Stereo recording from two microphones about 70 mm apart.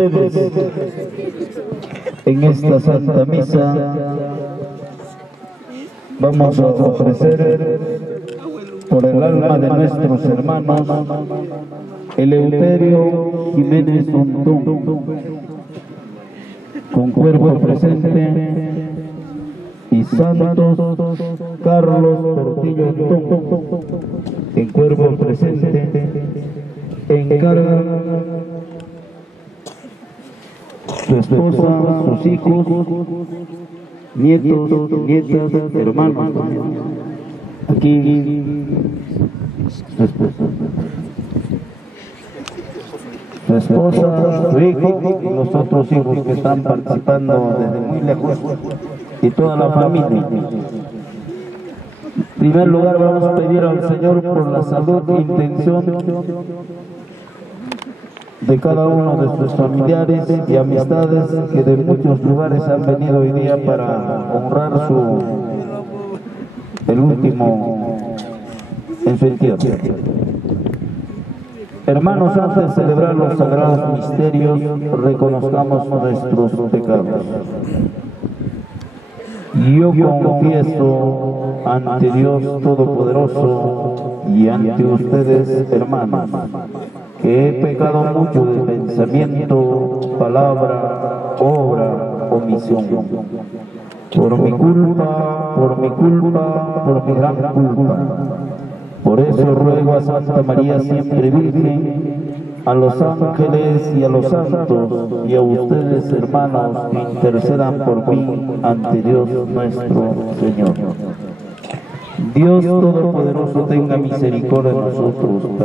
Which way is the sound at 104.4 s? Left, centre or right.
Right.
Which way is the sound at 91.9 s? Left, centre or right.
Centre.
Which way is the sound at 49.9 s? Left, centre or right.
Right.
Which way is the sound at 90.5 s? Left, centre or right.
Centre.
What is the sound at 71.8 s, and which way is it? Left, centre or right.
A man's voice, right.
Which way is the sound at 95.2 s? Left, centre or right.
Centre.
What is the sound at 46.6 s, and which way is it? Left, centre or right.
A man's voice, centre.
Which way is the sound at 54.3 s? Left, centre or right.
Centre.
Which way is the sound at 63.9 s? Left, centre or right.
Centre.